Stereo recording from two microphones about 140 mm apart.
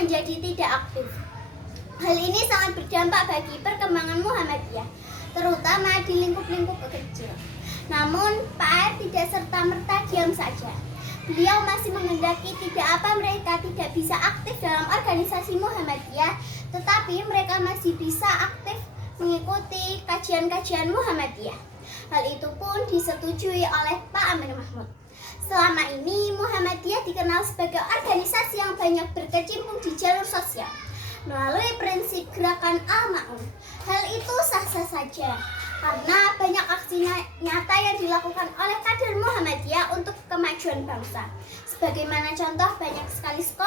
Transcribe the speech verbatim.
menjadi tidak aktif. Hal ini sangat berdampak bagi perkembangan Muhammadiyah, terutama di lingkup-lingkup kecil. Namun, Pak R tidak serta-merta diam saja. Beliau masih menghendaki tidak apa mereka tidak bisa aktif dalam organisasi Muhammadiyah, tetapi mereka masih bisa aktif mengikuti kajian-kajian Muhammadiyah. Hal itu pun disetujui oleh Pak Amir Mahmud. Selama ini Muhammadiyah dikenal sebagai organisasi yang banyak berkecimpung di jalur sosial melalui prinsip gerakan Al-Ma'un. Hal itu sah-sah saja karena banyak aksi nyata yang dilakukan oleh kader Muhammadiyah untuk kemajuan bangsa. Sebagaimana contoh banyak sekali sekolah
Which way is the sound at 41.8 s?
25° left (ahead or behind).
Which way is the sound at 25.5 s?
15° left (ahead or behind).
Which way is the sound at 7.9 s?
15° left (ahead or behind).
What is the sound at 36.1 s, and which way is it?
A child's voice, 25° left (ahead or behind).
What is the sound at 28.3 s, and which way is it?
A child's voice, 25° left (ahead or behind).